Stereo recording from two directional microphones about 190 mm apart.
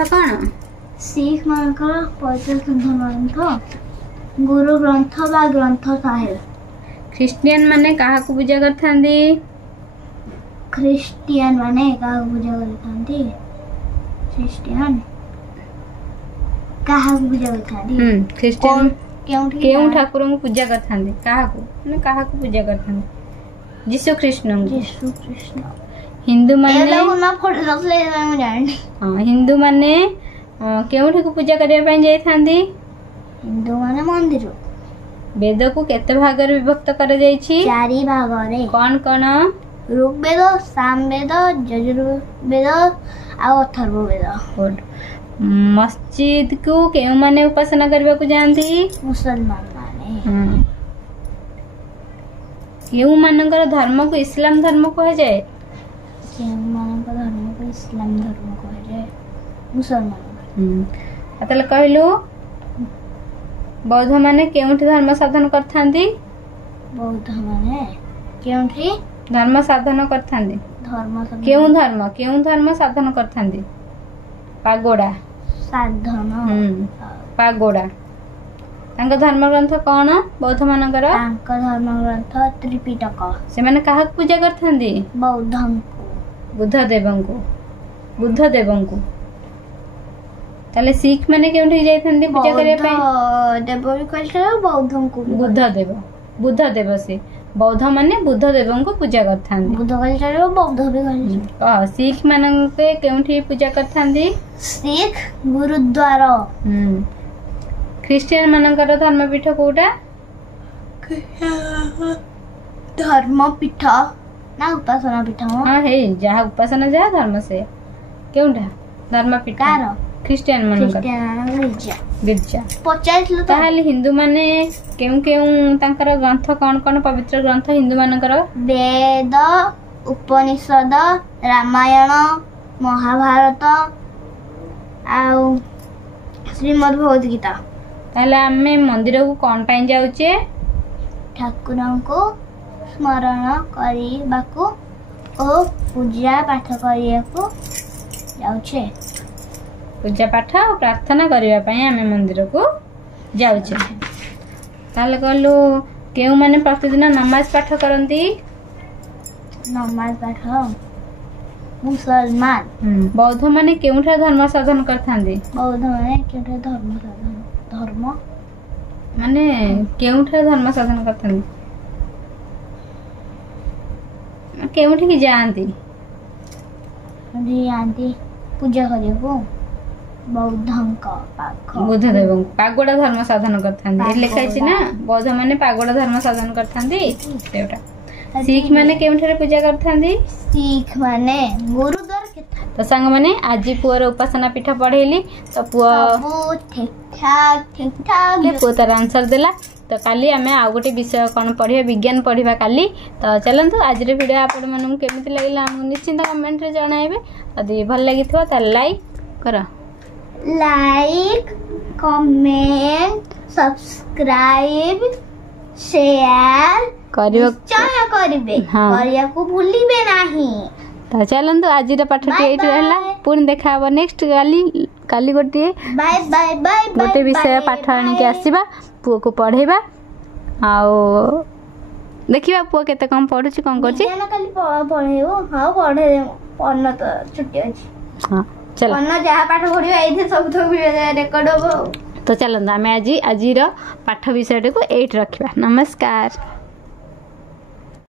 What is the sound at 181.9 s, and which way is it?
A woman's voice, 35° right (ahead or behind).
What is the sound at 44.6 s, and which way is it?
A woman's voice, 30° right (ahead or behind).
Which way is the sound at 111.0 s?
Centre (ahead or behind).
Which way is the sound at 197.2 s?
15° right (ahead or behind).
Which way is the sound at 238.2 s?
25° right (ahead or behind).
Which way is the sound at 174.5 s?
35° right (ahead or behind).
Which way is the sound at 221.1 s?
30° right (ahead or behind).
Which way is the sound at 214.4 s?
5° right (ahead or behind).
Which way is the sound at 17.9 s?
50° right (ahead or behind).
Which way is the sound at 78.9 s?
35° right (ahead or behind).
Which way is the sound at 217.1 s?
20° right (ahead or behind).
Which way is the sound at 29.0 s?
30° right (ahead or behind).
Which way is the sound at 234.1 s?
15° right (ahead or behind).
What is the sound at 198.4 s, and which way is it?
Speech, 25° right (ahead or behind).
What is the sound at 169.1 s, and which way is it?
Speech, 35° right (ahead or behind).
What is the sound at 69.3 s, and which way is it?
A woman's voice, 35° right (ahead or behind).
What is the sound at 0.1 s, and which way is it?
Speech, 60° right (ahead or behind).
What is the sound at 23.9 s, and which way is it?
A woman's voice, 35° right (ahead or behind).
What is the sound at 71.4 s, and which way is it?
A woman's voice, 35° right (ahead or behind).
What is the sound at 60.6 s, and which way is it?
Speech, 35° right (ahead or behind).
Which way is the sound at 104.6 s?
Centre (ahead or behind).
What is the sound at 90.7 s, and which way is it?
A woman's voice, 35° right (ahead or behind).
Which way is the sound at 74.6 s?
35° right (ahead or behind).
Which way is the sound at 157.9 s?
40° right (ahead or behind).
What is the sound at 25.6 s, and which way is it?
Speech, 15° right (ahead or behind).